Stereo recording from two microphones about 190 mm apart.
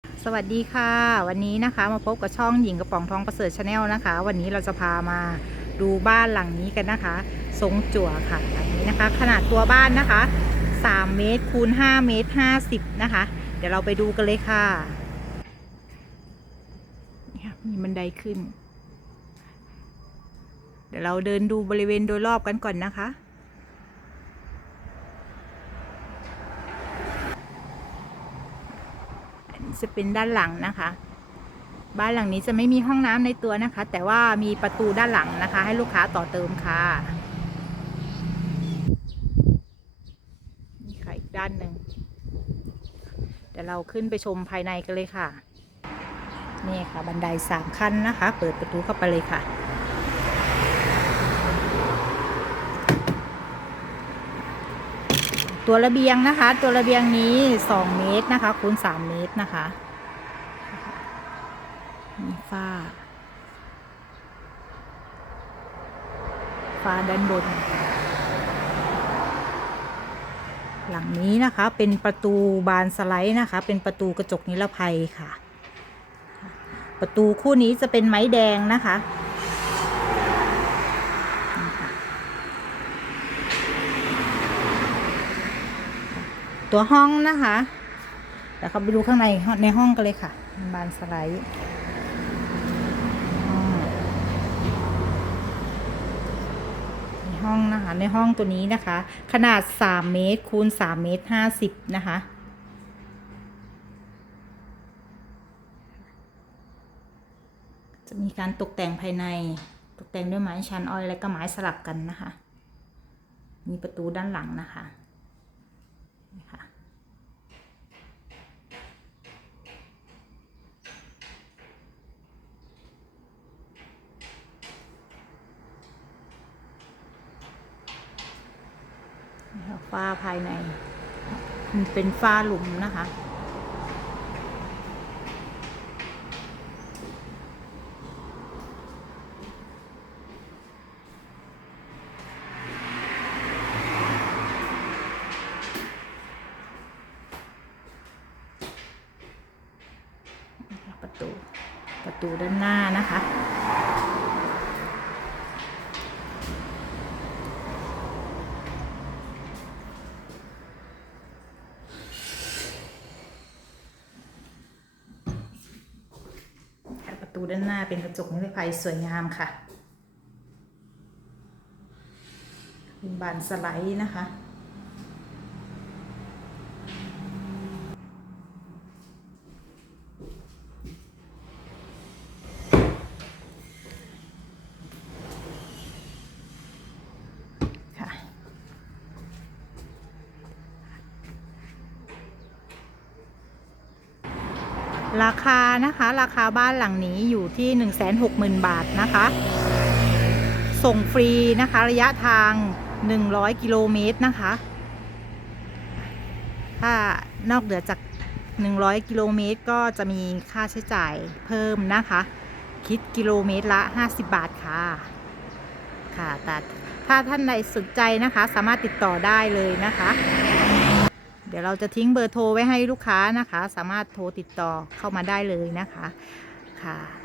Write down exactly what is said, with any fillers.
สวัสดีค่ะวันนี้นะคะมาพบกับช่องหญิงกระป๋องทองประเสริฐชาแนลนะคะวันนี้เราจะพามาดูบ้านหลังนี้กันนะคะทรงจั่วค่ะอันนี้นะคะขนาดตัวบ้านนะคะสามเมตรคูณห้าเมตรห้าสิบนะคะเดี๋ยวเราไปดูกันเลยค่ะมีบันไดขึ้นเดี๋ยวเราเดินดูบริเวณโดยรอบกันก่อนนะคะจะเป็นด้านหลังนะคะบ้านหลังนี้จะไม่มีห้องน้ำในตัวนะคะแต่ว่ามีประตูด้านหลังนะคะให้ลูกค้าต่อเติมค่ะนี่ค่ะอีกด้านหนึ่งเดี๋ยวเราขึ้นไปชมภายในกันเลยค่ะนี่ค่ะบันไดสามขั้นนะคะเปิดประตูเข้าไปเลยค่ะตัวระเบียงนะคะตัวระเบียงนี้สองเมตรนะคะคูณสามเมตรนะคะมีฝ้าฝ้าด้านบนหลังนี้นะคะเป็นประตูบานสไลด์นะคะเป็นประตูกระจกนิรภัยค่ะประตูคู่นี้จะเป็นไม้แดงนะคะตัวห้องนะคะเดี๋ยวเราไปดูข้างในในห้องกันเลยค่ะบานสไลด์ในห้องนะคะในห้องตัวนี้นะคะขนาดสามเมตรคูณสามเมตรห้าสิบนะคะจะมีการตกแต่งภายในตกแต่งด้วยไม้ชั้นอ้อยและก็ไม้สลับกันนะคะมีประตูด้านหลังนะคะฝ้าภายในมันเป็นฝ้าหลุมนะคะประตูประตูด้านหน้านะคะประตูด้านหน้าเป็นกระจกนิรภัยสวยงามค่ะเป็นบานสไลด์นะคะราคานะคะราคาบ้านหลังนี้อยู่ที่ หนึ่งแสนหกหมื่น บาทนะคะส่งฟรีนะคะระยะทางหนึ่งร้อยกิโลเมตรนะคะถ้านอกเหนือจากหนึ่งร้อยกิโลเมตรก็จะมีค่าใช้จ่ายเพิ่มนะคะคิดกิโลเมตรละห้าสิบบาทค่ะค่ะแต่ถ้าท่านใดสนใจนะคะสามารถติดต่อได้เลยนะคะเดี๋ยวเราจะทิ้งเบอร์โทรไว้ให้ลูกค้านะคะสามารถโทรติดต่อเข้ามาได้เลยนะคะค่ะ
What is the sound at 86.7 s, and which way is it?
A woman's voice, 5° left (ahead or behind).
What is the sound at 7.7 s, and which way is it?
Speech, 50° left (ahead or behind).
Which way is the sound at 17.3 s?
Centre (ahead or behind).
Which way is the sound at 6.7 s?
5° left (ahead or behind).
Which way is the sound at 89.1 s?
15° left (ahead or behind).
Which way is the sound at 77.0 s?
Centre (ahead or behind).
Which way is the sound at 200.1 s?
50° right (ahead or behind).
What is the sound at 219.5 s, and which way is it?
Speech, 50° left (ahead or behind).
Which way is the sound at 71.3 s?
5° left (ahead or behind).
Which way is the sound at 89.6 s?
35° left (ahead or behind).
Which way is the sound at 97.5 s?
Centre (ahead or behind).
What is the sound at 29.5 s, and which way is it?
Speech, 5° right (ahead or behind).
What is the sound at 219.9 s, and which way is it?
Vehicle, 50° left (ahead or behind).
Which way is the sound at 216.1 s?
5° right (ahead or behind).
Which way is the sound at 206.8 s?
Centre (ahead or behind).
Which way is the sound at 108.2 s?
Centre (ahead or behind).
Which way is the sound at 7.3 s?
50° left (ahead or behind).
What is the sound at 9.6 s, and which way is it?
Speech, 5° left (ahead or behind).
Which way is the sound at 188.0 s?
5° right (ahead or behind).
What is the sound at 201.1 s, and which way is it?
Speech, 5° right (ahead or behind).